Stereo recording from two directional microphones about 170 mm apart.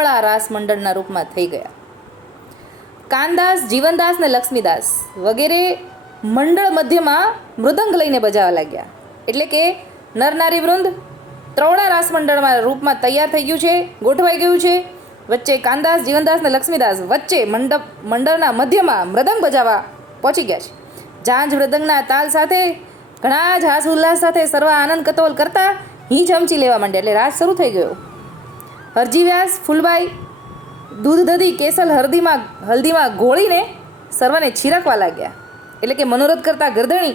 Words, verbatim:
રાસ મંડળના રૂપમાં થઈ ગયા. કાનદાસ, જીવનદાસ ને લક્ષ્મીદાસ વગેરે મંડળ મધ્યમાં મૃદંગ લઈને બજાવવા લાગ્યા. એટલે કે નરનારી વૃંદ ત્રૌડા રાસ મંડળમાં રૂપમાં તૈયાર થઈ ગયું છે, ગોઠવાઈ ગયું છે. વચ્ચે કાનદાસ, જીવનદાસ ને લક્ષ્મીદાસ વચ્ચે મંડપ મંડળના મધ્યમાં મૃદંગ બજાવવા પહોંચી ગયા છે. ઝાંઝ મૃદંગના તાલ સાથે ઘણા જ હાસ ઉલ્લાસ સાથે સર્વ આનંદ કતોલ કરતા હિંચ હમચી લેવા માંડ્યા. એટલે રાસ શરૂ થઈ ગયો. હરજી વ્યાસ, ફૂલબાઈ દૂધ દધી કેસલ હળદીમાં હલ્દીમાં ઘોળીને સર્વને છીરકવા લાગ્યા. એટલે કે મનોરથ કરતા ગરદણી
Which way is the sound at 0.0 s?
20° right (ahead or behind).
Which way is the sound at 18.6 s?
20° right (ahead or behind).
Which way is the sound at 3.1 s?
20° right (ahead or behind).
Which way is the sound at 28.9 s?
20° right (ahead or behind).